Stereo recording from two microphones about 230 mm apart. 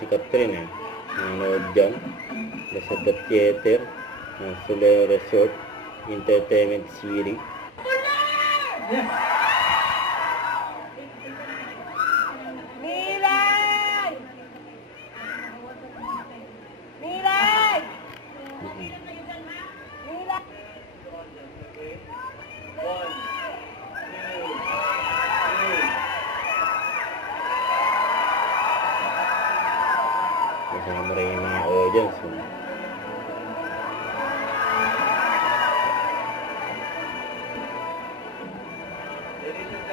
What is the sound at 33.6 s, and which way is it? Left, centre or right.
Crowd, centre.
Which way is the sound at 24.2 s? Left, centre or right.
Centre.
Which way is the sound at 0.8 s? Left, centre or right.
Centre.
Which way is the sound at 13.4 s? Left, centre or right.
Left.